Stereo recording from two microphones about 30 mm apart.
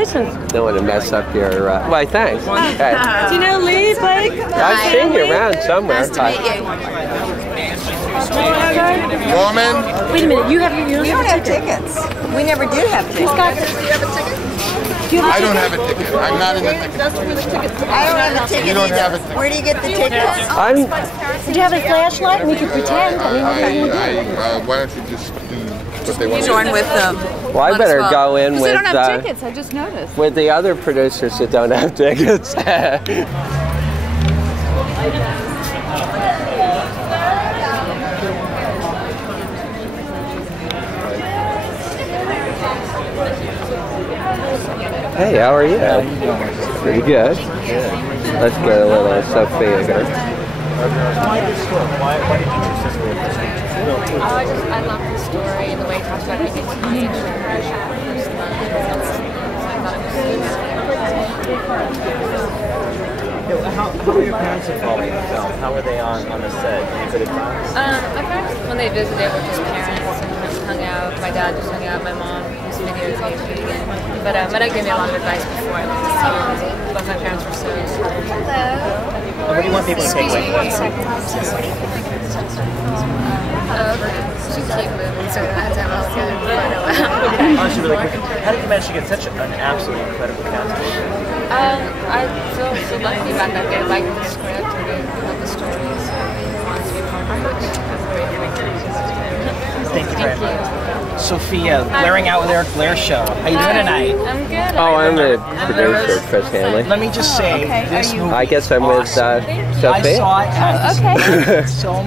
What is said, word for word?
Don't want to mess up your, uh, why thanks. Okay. Do you know Lee Blake? I've seen you around somewhere. Nice to meet you. Woman. Wait a minute, you have, you don't, you don't have, have tickets. We never do have tickets. Who's got, do you have a ticket? Do you have a I ticket? don't have a ticket. I'm not in the ticket. I don't have a ticket. You don't have a ticket. Where do you get the tickets? I'm, do you have a flashlight? We could pretend. I mean, I, I, uh, why don't you just do what they want to join with them? Well, I better go in with, they don't have uh, tickets, I just noticed. With the other producers that don't have tickets. Hey, how are you? Pretty good. Let's get a little Sophia here. Why this story? Why, why did you choose this story? Oh, I just, I love the story and the way it talks about being a teenager. How, how were your parents involved in the film? How were they on, on the set? Any good advice? Um, my parents, when they visited with his parents and hung out, my dad just hung out, my mom was videotaping. But um, my dad gave me a lot of advice before I went to see him. But my parents were so supportive. Hello. What do you want people to take away? One second. Oh, okay. She keep moving, so that's how I was going to find out. Honestly, really quick, how did you manage to get such an absolutely incredible cast? Um, I feel so lucky about that. They liked the script and they loved the story, so they wanted to be part of it. Thank you very much. Sophia, Blaring Out with Eric Blair show. How you doing tonight? I'm good. Oh, I'm the producer, Chris Hanley. Let me just say, oh, okay. this movie I guess I'm awesome. with uh, Sophia. I saw it. Oh, okay. So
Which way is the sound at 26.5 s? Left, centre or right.
Centre.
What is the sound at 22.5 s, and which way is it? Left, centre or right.
Speech, centre.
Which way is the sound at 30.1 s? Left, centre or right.
Right.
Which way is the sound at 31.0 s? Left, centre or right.
Right.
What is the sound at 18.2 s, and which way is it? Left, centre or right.
Speech, left.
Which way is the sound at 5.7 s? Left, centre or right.
Centre.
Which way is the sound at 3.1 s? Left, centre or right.
Left.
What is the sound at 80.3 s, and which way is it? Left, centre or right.
Speech, centre.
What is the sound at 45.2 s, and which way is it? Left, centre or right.
Speech, centre.